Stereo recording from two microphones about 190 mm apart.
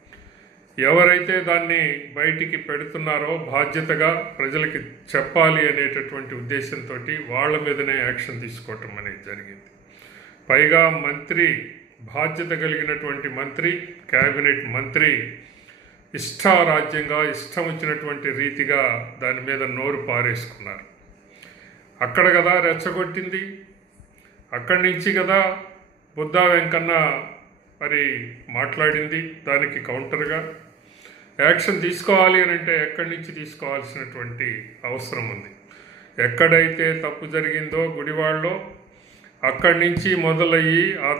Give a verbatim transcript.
ఎవరైతే దాన్ని బయటికి పెడుతున్నారో బాధ్యతగా ప్రజలకి చెప్పాలి అనేటటువంటి ఉద్దేశంతో వాళ్ళ మీదనే యాక్షన్ తీసుకోవటం అనేది జరిగింది. పైగా మంత్రి, బాధ్యత కలిగినటువంటి మంత్రి, క్యాబినెట్ మంత్రి ఇష్టారాజ్యంగా ఇష్టం వచ్చినటువంటి రీతిగా దాని మీద నోరు పారేసుకున్నారు. అక్కడ కదా రెచ్చగొట్టింది, అక్కడి నుంచి కదా బుద్ధా వెంకన్న మరి మాట్లాడింది. దానికి కౌంటర్గా యాక్షన్ తీసుకోవాలి అని అంటే ఎక్కడి నుంచి తీసుకోవాల్సినటువంటి అవసరం ఉంది. ఎక్కడైతే తప్పు జరిగిందో గుడివాడలో అక్కడి నుంచి మొదలయ్యి ఆ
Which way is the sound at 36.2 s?
15° left (ahead or behind).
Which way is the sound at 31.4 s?
20° left (ahead or behind).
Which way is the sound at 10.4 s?
15° left (ahead or behind).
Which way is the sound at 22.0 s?
15° left (ahead or behind).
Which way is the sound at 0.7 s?
15° left (ahead or behind).